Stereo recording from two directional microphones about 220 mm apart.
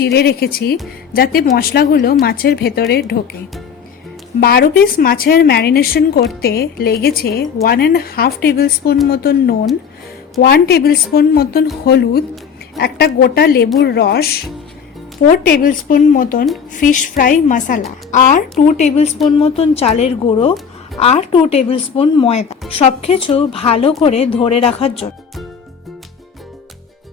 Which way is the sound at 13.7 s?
45° left (ahead or behind).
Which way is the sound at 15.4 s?
45° left (ahead or behind).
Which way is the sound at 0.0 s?
45° left (ahead or behind).